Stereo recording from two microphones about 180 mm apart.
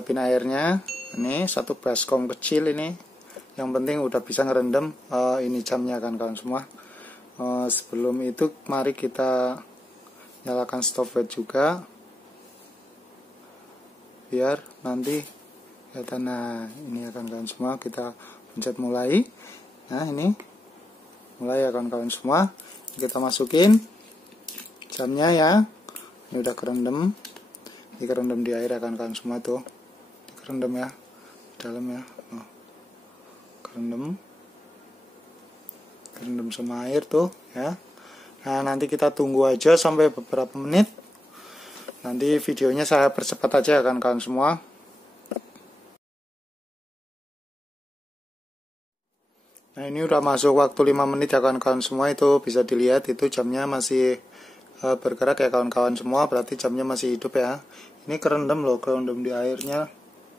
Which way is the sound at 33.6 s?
5° right (ahead or behind).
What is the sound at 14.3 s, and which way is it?
A man's voice, 5° left (ahead or behind).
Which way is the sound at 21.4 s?
10° left (ahead or behind).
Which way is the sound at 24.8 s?
25° left (ahead or behind).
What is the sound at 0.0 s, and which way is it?
A man's voice, centre (ahead or behind).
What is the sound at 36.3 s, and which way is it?
Speech, centre (ahead or behind).